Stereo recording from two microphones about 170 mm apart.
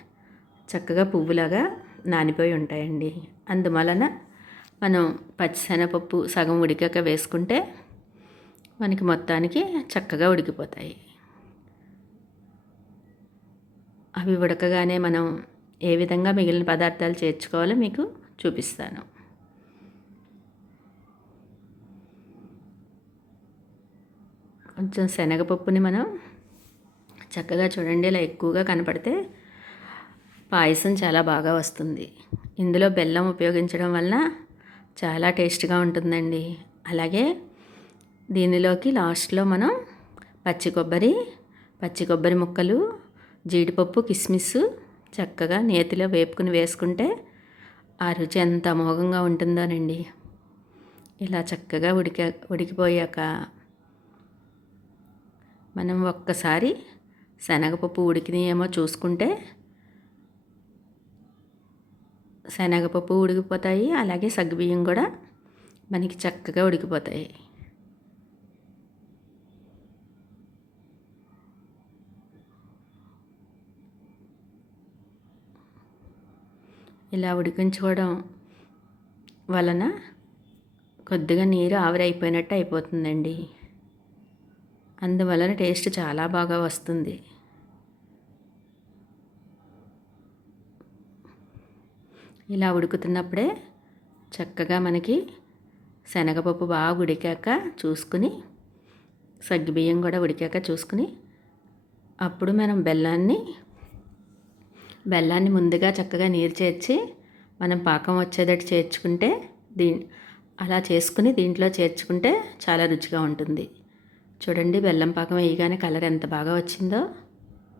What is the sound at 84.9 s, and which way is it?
A woman's voice, 5° left (ahead or behind).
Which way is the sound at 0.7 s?
10° left (ahead or behind).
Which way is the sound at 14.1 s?
5° left (ahead or behind).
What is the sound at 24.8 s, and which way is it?
A woman's voice, 5° left (ahead or behind).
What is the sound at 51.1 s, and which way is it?
Speech, 5° left (ahead or behind).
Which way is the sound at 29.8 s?
15° left (ahead or behind).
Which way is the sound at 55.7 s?
5° left (ahead or behind).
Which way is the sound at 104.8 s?
20° left (ahead or behind).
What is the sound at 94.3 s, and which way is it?
A woman's voice, 5° left (ahead or behind).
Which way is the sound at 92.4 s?
5° left (ahead or behind).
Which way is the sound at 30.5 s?
10° left (ahead or behind).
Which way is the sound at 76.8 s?
5° left (ahead or behind).